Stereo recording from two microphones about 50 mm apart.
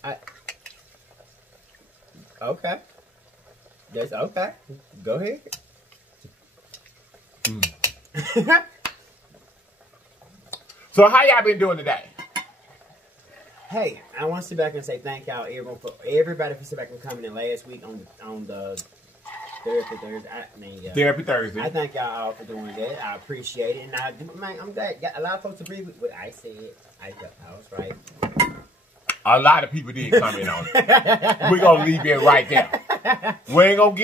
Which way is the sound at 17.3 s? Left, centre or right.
Right.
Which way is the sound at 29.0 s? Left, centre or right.
Left.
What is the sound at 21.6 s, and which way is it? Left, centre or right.
Speech, right.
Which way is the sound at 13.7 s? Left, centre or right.
Right.